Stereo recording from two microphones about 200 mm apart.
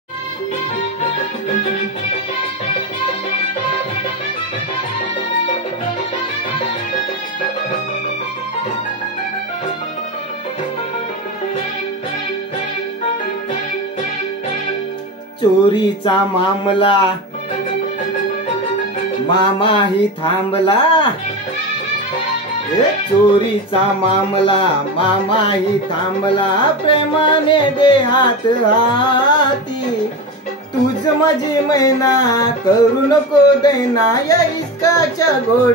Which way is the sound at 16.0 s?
25° left (ahead or behind).